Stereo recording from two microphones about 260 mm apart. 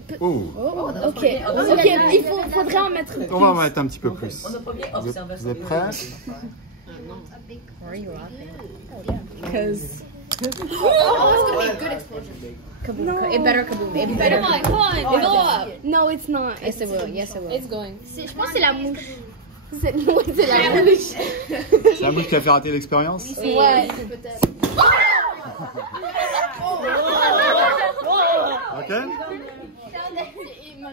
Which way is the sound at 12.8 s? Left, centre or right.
Right.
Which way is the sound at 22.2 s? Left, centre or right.
Left.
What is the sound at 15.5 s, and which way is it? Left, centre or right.
A woman's voice, right.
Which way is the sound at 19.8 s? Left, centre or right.
Right.